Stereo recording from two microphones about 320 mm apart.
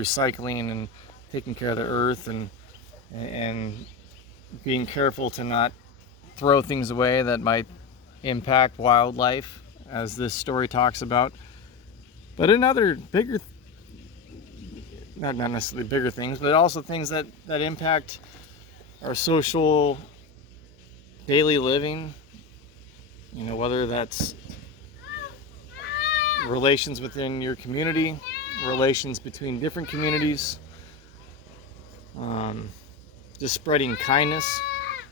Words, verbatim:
recycling and taking care of the earth, and and being careful to not throw things away that might impact wildlife, as this story talks about. But another bigger, not, not necessarily bigger things, but also things that, that impact our social daily living, you know, whether that's relations within your community, relations between different communities, um, just spreading kindness,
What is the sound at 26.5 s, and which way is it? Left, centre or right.
Speech, centre.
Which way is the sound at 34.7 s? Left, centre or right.
Left.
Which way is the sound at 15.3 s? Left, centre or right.
Centre.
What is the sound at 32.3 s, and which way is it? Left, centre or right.
Speech, centre.